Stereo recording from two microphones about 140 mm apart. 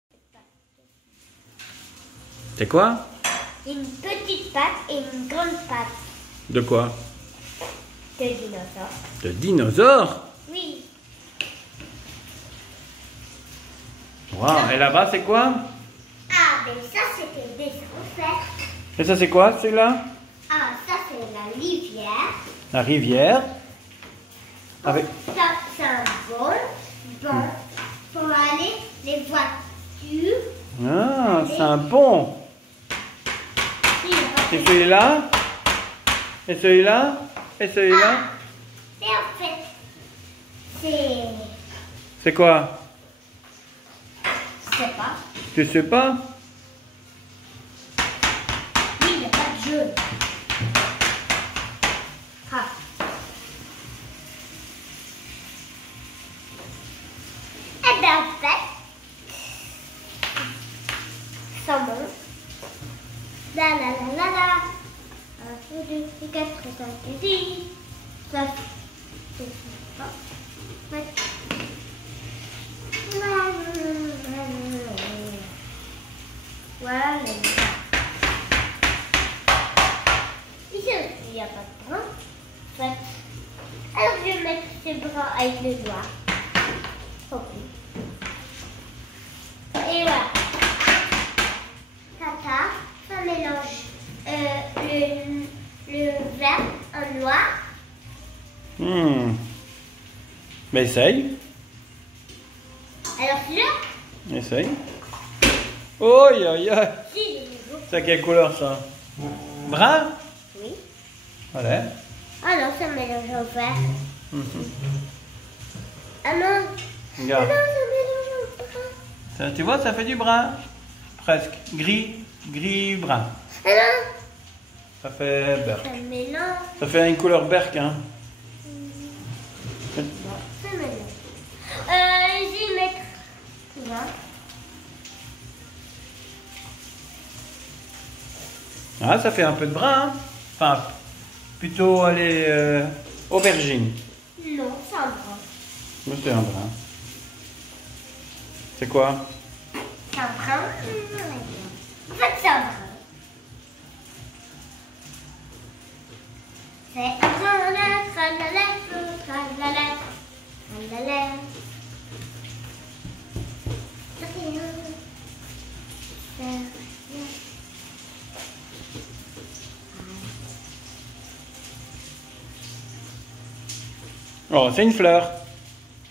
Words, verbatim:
C'est quoi? Une petite patte et une grande patte. De quoi? De dinosaure. De dinosaure? Oui. Wow. Et là-bas, c'est quoi? Ah, ben ça, c'était des ancêtres. Et ça, c'est quoi, celui-là? Ah, ça, c'est la rivière. La rivière? Avec... Ça, c'est un bol. Bon, pour aller les voitures. Ah, c'est un pont. Et celui-là? Et celui-là? Et celui-là? Ah, c'est en fait, c'est... C'est quoi? Je sais pas. Tu sais pas? Oui, il n'y a pas de jeu. Ah. Eh bien, en fait, ça monte. La la la la la. un, deux, quatre, cinq, six, sept, huit, neuf, voilà. Ici aussi, il n'y a pas de bras. En fait. Alors, je vais mettre ces bras avec les doigts. Ok. Et voilà. Tata, ça mélange euh, le, le vert en noir. Hmm. Mais essaye. Alors, celui-là? Essaye. Oh, ya, ya. C'est quelle couleur ça? Brun? Oui. Voilà. Ah non, ça mélange au vert. Mm-hmm. Ah non. Regarde. Ah non, ça mélange au brun. Ça, tu vois, ça fait du brun. Presque. Gris, gris, brun. Ah non. Ça fait berk. Ça mélange. Ça fait une couleur berk, hein. Mm. Bon, ça mélange. Euh, je vais mettre. Tu vois? Ah, ça fait un peu de brun, hein. Enfin, plutôt aller euh, aubergine. Non, c'est un brun. Mais c'est un brun. C'est quoi? C'est un brun. En fait, c'est un brun. C'est un brun, tralala, tralala, tralala. Oh, c'est une fleur.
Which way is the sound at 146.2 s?
5° left (ahead or behind).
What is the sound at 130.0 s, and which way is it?
Speech, 10° left (ahead or behind).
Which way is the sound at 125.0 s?
10° left (ahead or behind).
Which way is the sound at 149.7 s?
Centre (ahead or behind).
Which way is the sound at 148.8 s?
10° left (ahead or behind).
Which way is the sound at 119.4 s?
10° left (ahead or behind).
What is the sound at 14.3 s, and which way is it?
Speech, centre (ahead or behind).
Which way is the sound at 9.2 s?
5° right (ahead or behind).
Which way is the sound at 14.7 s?
15° left (ahead or behind).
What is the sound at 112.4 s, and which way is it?
A woman's voice, 10° left (ahead or behind).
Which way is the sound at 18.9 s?
15° left (ahead or behind).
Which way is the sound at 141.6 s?
15° left (ahead or behind).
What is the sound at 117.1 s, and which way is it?
Speech, 10° left (ahead or behind).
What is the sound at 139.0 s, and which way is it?
Speech, 10° left (ahead or behind).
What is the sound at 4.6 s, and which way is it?
A child's voice, 5° left (ahead or behind).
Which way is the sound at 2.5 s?
10° right (ahead or behind).